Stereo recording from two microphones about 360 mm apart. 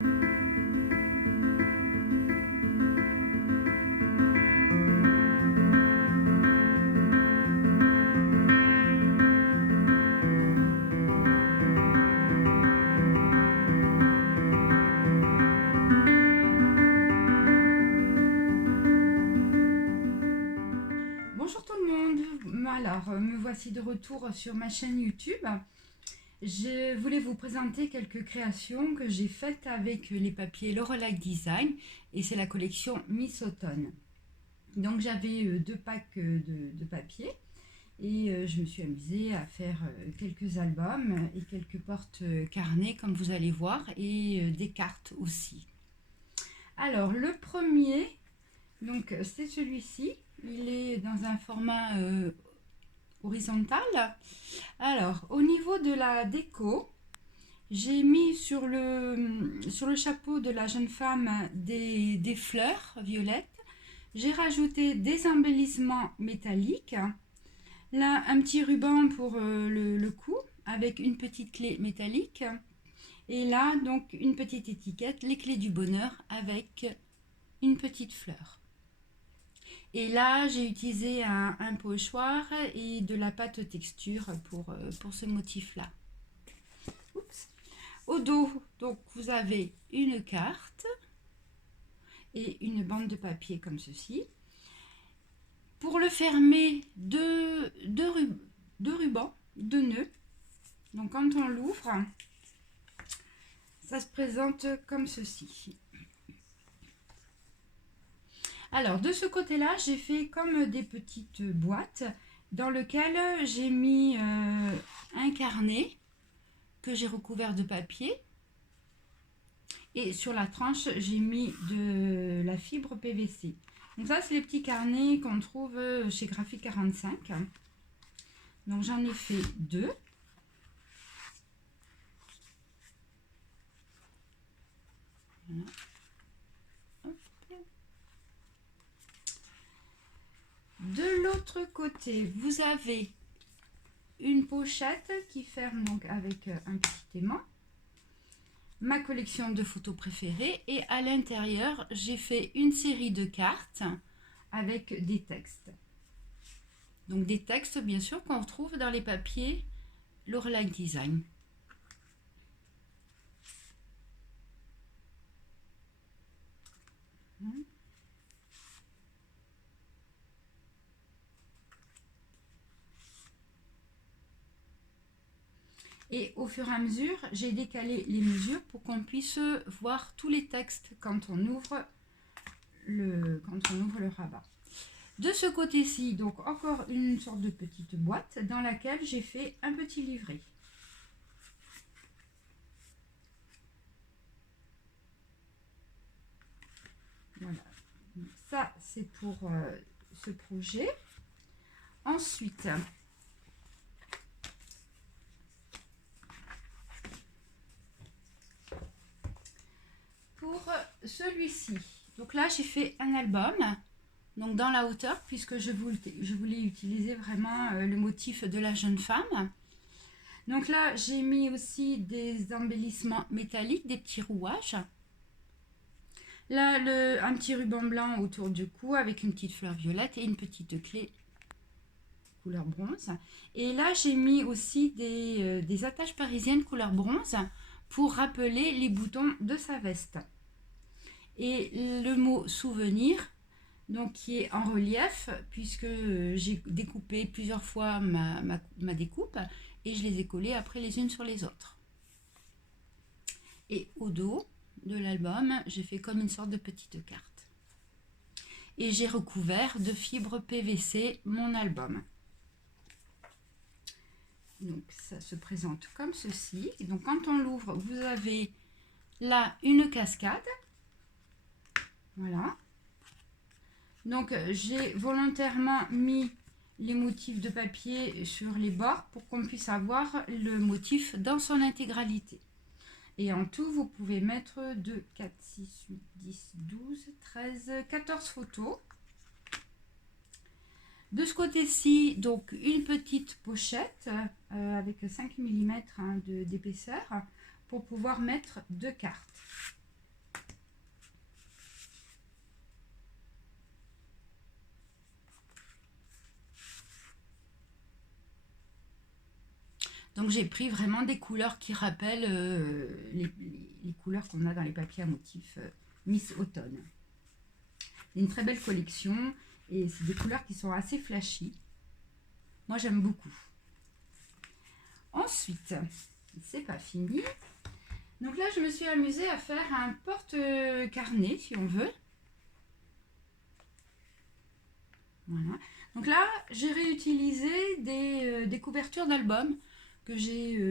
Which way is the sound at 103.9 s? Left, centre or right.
Centre.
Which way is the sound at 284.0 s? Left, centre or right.
Centre.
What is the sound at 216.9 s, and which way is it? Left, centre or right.
A woman's voice, centre.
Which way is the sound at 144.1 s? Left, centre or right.
Centre.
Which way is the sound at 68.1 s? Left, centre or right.
Centre.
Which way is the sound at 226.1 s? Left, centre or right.
Centre.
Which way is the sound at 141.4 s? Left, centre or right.
Centre.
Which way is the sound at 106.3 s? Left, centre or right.
Centre.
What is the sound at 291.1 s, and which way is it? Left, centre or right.
Speech, centre.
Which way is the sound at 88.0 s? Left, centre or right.
Centre.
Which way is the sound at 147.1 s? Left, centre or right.
Centre.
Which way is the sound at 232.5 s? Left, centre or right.
Centre.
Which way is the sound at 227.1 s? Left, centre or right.
Centre.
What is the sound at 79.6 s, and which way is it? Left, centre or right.
Speech, centre.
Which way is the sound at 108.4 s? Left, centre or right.
Centre.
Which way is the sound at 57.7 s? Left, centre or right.
Centre.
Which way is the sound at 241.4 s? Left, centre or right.
Centre.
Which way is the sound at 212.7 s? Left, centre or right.
Centre.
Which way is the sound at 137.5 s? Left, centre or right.
Centre.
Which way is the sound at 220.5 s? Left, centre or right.
Centre.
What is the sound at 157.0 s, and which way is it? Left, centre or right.
Speech, centre.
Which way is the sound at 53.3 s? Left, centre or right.
Centre.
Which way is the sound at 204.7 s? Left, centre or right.
Centre.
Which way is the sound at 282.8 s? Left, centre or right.
Centre.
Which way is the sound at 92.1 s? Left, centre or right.
Centre.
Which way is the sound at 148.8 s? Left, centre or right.
Centre.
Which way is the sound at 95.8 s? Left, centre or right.
Centre.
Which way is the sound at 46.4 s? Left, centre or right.
Centre.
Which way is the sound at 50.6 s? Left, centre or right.
Centre.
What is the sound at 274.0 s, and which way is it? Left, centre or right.
Speech, centre.